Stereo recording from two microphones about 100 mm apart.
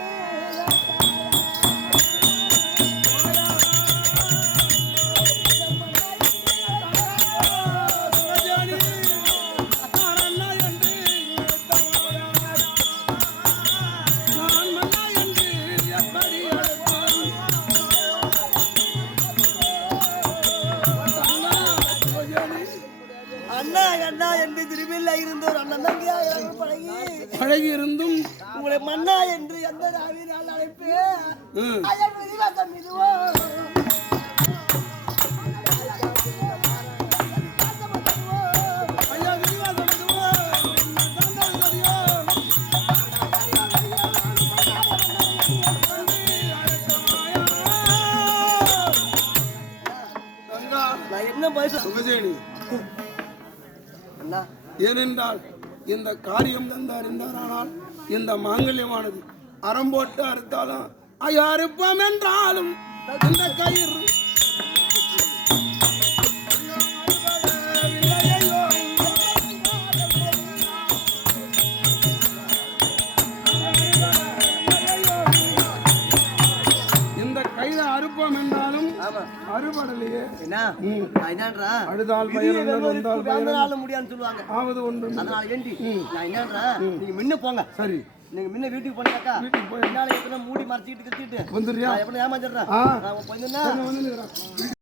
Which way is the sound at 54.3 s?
35° right (ahead or behind).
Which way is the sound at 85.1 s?
35° right (ahead or behind).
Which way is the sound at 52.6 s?
10° right (ahead or behind).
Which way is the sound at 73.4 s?
15° right (ahead or behind).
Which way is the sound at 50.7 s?
30° right (ahead or behind).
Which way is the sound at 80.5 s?
35° right (ahead or behind).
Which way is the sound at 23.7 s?
25° right (ahead or behind).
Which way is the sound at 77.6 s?
30° right (ahead or behind).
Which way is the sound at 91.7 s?
30° right (ahead or behind).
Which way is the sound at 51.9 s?
30° right (ahead or behind).